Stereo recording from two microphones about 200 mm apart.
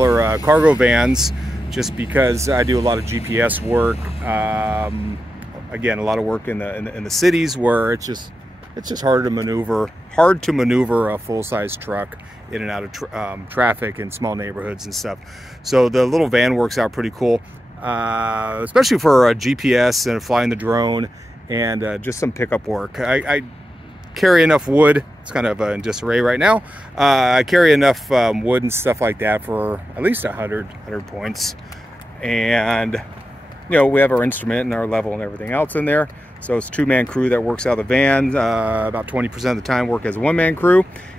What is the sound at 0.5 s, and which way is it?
Speech, 5° right (ahead or behind).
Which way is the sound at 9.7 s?
Centre (ahead or behind).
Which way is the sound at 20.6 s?
15° right (ahead or behind).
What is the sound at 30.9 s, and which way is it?
Speech, centre (ahead or behind).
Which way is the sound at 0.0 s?
15° right (ahead or behind).